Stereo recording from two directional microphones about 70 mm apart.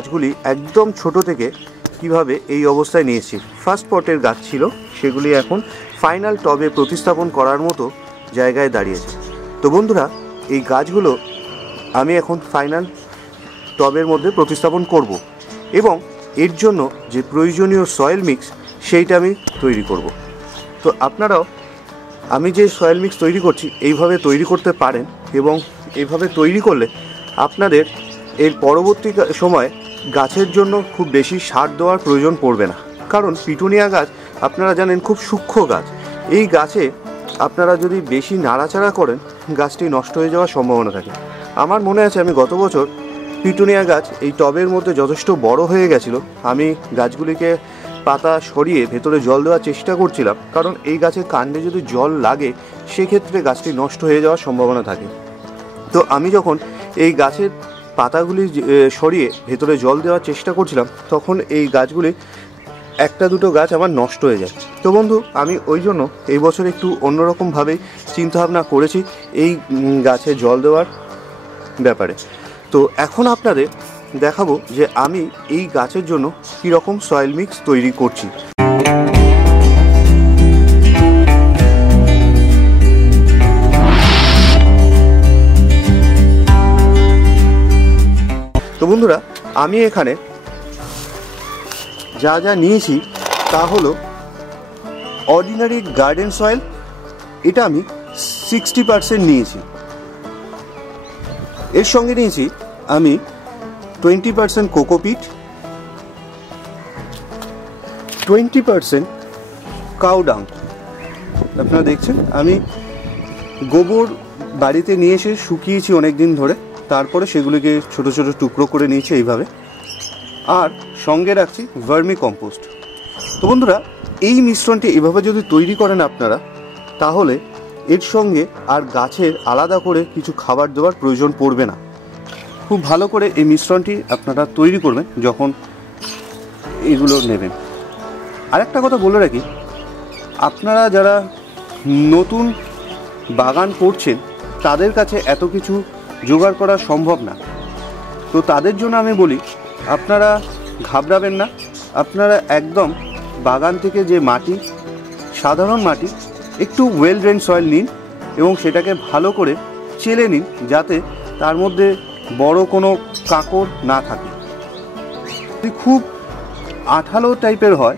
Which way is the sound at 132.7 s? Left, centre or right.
Left.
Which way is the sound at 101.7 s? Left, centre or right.
Left.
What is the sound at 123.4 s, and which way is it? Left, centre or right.
Speech, left.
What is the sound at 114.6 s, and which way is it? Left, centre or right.
Speech, left.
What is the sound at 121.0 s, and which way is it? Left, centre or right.
Speech, left.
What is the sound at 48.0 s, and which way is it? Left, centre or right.
Speech, centre.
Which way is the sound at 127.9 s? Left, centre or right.
Left.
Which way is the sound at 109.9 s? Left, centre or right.
Left.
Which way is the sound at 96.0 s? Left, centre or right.
Left.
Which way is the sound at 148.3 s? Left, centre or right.
Left.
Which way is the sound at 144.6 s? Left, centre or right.
Left.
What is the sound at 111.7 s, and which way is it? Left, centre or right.
Speech, left.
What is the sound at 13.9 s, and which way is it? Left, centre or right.
Speech, centre.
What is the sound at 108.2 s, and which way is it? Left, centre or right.
Speech, left.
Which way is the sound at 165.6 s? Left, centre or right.
Left.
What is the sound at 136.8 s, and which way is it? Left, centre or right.
Speech, left.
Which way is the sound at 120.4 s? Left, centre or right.
Left.